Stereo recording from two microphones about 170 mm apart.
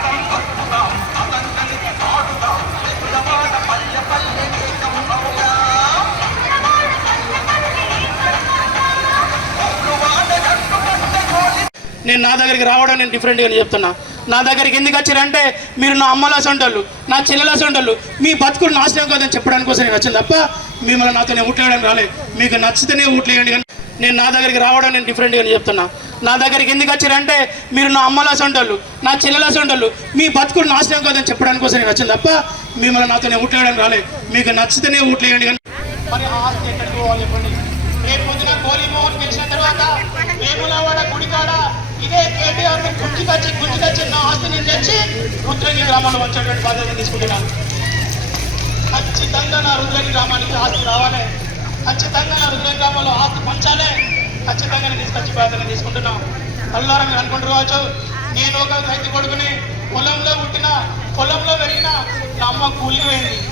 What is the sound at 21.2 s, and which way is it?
A man's voice, 45° right (ahead or behind).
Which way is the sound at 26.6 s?
15° left (ahead or behind).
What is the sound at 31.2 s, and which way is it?
A man's voice, 25° right (ahead or behind).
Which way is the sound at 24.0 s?
55° left (ahead or behind).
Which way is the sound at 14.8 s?
15° left (ahead or behind).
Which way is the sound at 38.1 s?
55° left (ahead or behind).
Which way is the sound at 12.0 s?
55° left (ahead or behind).